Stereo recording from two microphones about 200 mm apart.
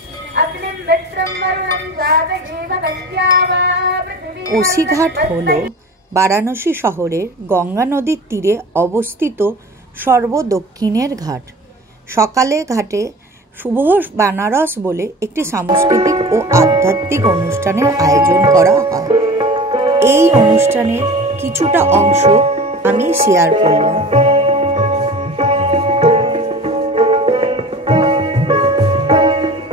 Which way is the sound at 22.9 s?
10° right (ahead or behind).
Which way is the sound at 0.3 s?
55° right (ahead or behind).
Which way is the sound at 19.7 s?
25° right (ahead or behind).